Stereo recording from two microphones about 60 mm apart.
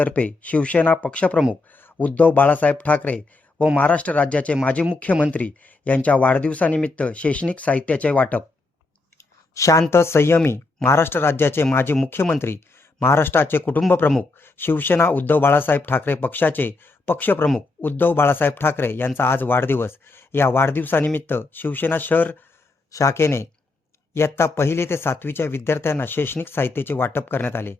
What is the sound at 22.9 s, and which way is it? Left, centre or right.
Speech, left.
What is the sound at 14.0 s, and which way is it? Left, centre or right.
Speech, left.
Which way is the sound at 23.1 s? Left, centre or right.
Left.